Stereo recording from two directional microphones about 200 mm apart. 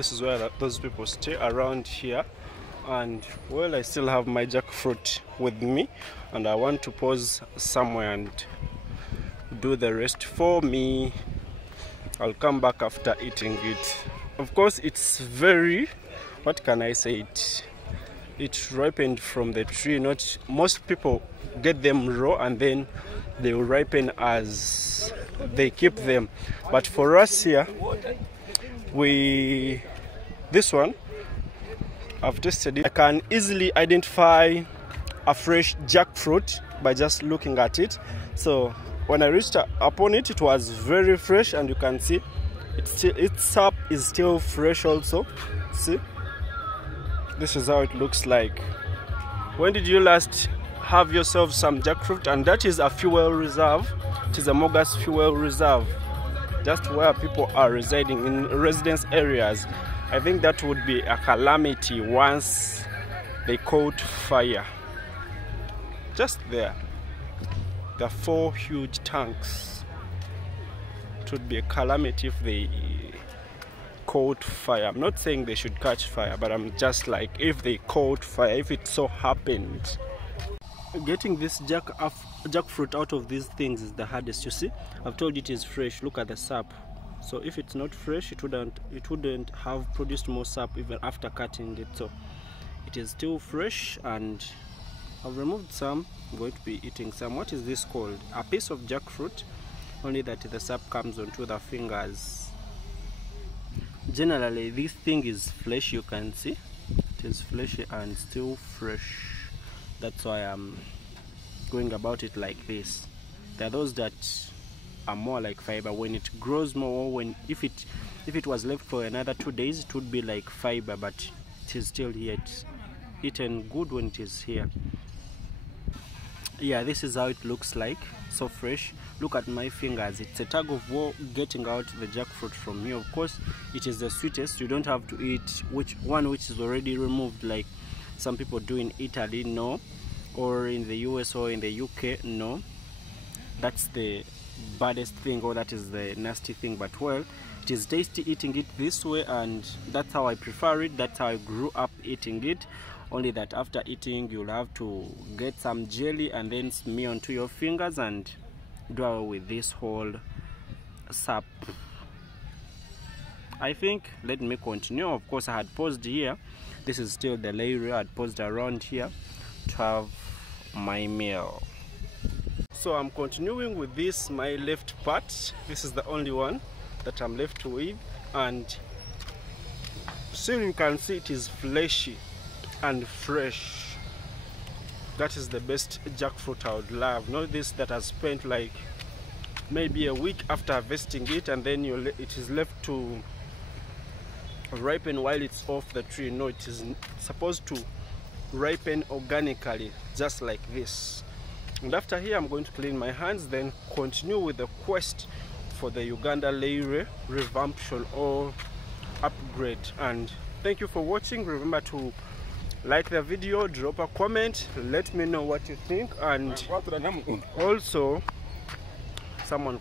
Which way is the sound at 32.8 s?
15° left (ahead or behind).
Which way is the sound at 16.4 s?
20° left (ahead or behind).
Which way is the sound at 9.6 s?
10° left (ahead or behind).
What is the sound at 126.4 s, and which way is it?
Speech, 10° left (ahead or behind).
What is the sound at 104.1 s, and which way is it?
Speech, 10° left (ahead or behind).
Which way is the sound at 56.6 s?
5° left (ahead or behind).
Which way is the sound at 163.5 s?
10° left (ahead or behind).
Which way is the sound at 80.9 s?
10° left (ahead or behind).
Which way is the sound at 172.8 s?
5° left (ahead or behind).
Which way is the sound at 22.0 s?
Centre (ahead or behind).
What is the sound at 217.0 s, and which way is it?
Speech, 45° right (ahead or behind).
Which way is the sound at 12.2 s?
5° left (ahead or behind).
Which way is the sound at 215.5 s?
15° right (ahead or behind).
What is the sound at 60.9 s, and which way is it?
Speech, centre (ahead or behind).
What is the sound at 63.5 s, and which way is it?
Speech, 5° left (ahead or behind).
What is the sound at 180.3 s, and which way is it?
Speech, centre (ahead or behind).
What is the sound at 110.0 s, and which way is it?
Speech, 20° left (ahead or behind).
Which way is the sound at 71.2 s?
Centre (ahead or behind).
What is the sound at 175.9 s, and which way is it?
Speech, centre (ahead or behind).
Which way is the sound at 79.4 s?
20° left (ahead or behind).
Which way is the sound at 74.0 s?
10° left (ahead or behind).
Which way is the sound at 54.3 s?
5° right (ahead or behind).